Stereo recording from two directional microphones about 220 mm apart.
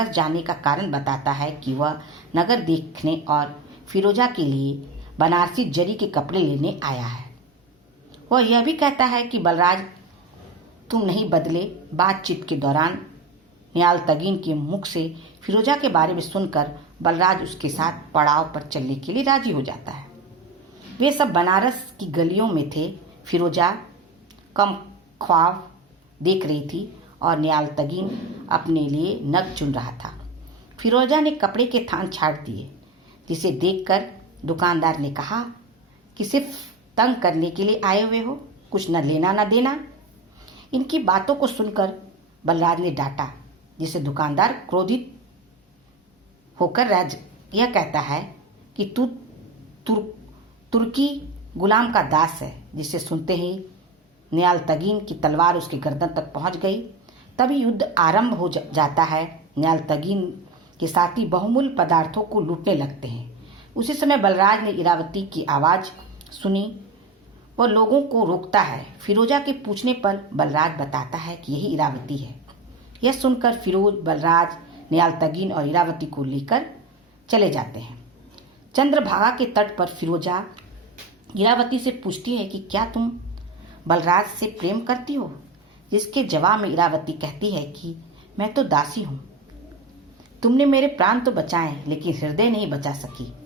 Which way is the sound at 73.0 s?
20° right (ahead or behind).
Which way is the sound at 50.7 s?
20° right (ahead or behind).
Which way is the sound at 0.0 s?
20° right (ahead or behind).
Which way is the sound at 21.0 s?
20° right (ahead or behind).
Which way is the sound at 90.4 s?
20° right (ahead or behind).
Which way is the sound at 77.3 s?
20° right (ahead or behind).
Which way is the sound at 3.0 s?
15° right (ahead or behind).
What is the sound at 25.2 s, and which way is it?
A woman's voice, 20° right (ahead or behind).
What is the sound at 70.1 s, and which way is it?
A woman's voice, 20° right (ahead or behind).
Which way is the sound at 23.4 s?
15° right (ahead or behind).